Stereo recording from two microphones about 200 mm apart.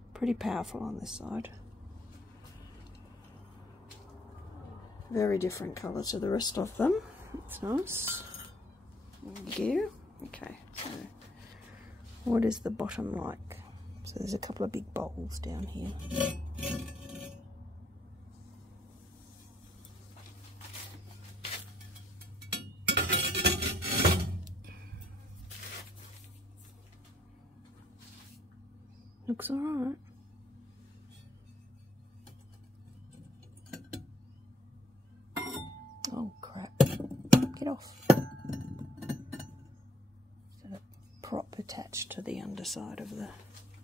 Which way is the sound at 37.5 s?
20° right (ahead or behind).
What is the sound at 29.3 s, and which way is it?
A woman's voice, 10° right (ahead or behind).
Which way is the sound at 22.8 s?
55° right (ahead or behind).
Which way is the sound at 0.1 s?
Centre (ahead or behind).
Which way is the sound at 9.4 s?
5° left (ahead or behind).